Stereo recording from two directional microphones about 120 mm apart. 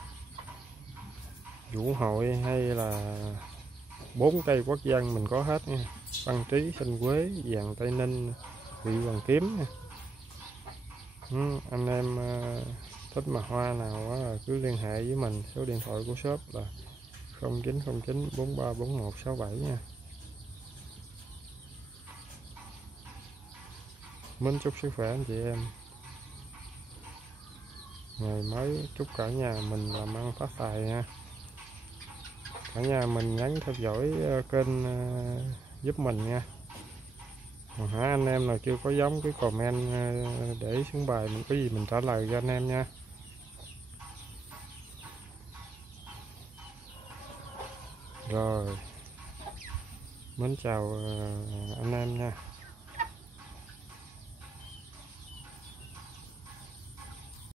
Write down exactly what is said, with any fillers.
Vũ hội hay là bốn cây quốc dân mình có hết nha. Văn Trí, Thanh Quế, vàng Tây Ninh, vị Hoàng Kiếm nha. Ừ, anh em uh, thích mà hoa nào uh, cứ liên hệ với mình. Số điện thoại của shop là không chín không chín bốn ba bốn một sáu bảy nha. Mến chúc sức khỏe anh chị em. Ngày mới chúc cả nhà mình làm ăn phát tài nha. Cả nhà mình nhấn theo dõi kênh uh, giúp mình nha. Còn hả anh em nào chưa có giống cái comment uh, để xuống bài, mình có gì mình trả lời cho anh em nha. Rồi, mến chào uh, anh em nha.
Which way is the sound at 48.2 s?
20° right (ahead or behind).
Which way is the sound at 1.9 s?
15° right (ahead or behind).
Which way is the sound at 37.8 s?
15° right (ahead or behind).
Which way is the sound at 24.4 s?
20° right (ahead or behind).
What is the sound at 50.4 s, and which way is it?
Speech, 20° right (ahead or behind).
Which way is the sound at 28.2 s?
20° right (ahead or behind).